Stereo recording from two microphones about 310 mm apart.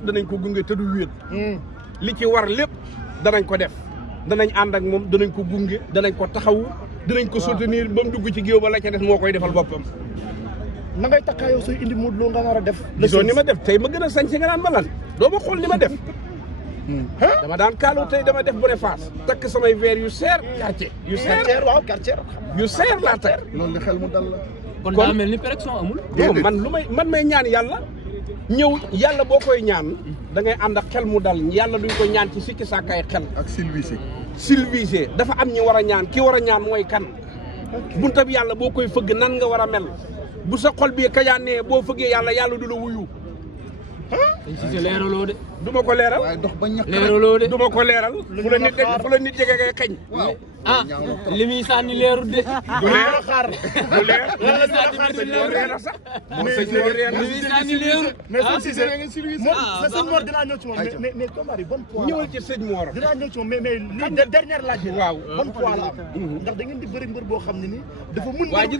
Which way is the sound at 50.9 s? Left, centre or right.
Left.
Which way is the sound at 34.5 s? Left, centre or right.
Centre.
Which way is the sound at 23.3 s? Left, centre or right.
Left.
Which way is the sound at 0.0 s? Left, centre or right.
Centre.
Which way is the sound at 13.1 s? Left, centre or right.
Centre.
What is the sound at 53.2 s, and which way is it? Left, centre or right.
A man's voice, left.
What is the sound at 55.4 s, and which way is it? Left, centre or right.
A man's voice, centre.